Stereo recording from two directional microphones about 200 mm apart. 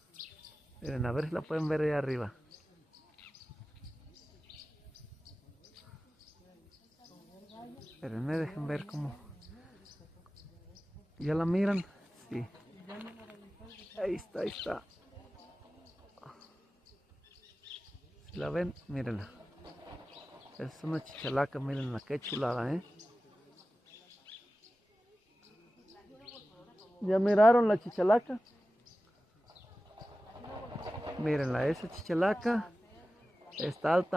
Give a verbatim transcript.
Miren, a ver si la pueden ver allá arriba. Miren, me dejen ver cómo. ¿Ya la miran? Sí. Ahí está, ahí está. Si la ven, mírenla. Es una chichalaca, mírenla, qué chulada, ¿eh? ¿Ya miraron la chichalaca? Mírenla, esa chichalaca está alta.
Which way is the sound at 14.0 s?
Centre (ahead or behind).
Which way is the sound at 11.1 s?
Centre (ahead or behind).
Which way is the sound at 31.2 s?
Centre (ahead or behind).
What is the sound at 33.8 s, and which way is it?
Speech, centre (ahead or behind).